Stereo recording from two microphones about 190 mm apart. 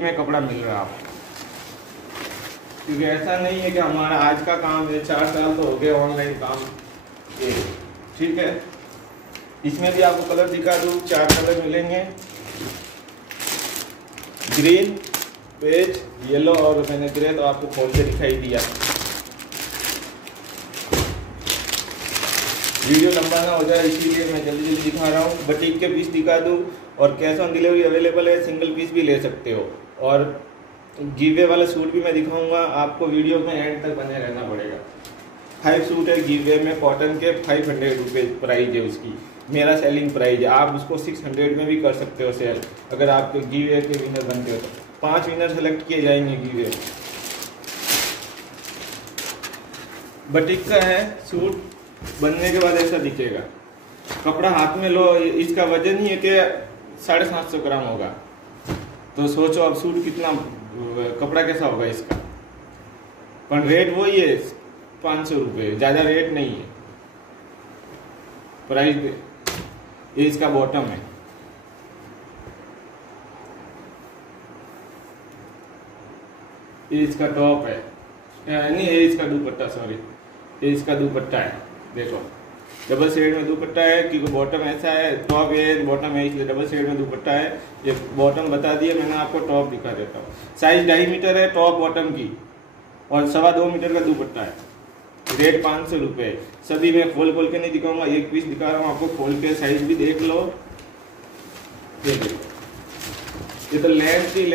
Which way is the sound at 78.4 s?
45° right (ahead or behind).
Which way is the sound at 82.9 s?
50° right (ahead or behind).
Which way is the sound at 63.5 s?
50° right (ahead or behind).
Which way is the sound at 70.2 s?
50° right (ahead or behind).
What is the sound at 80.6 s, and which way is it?
A man's voice, 45° right (ahead or behind).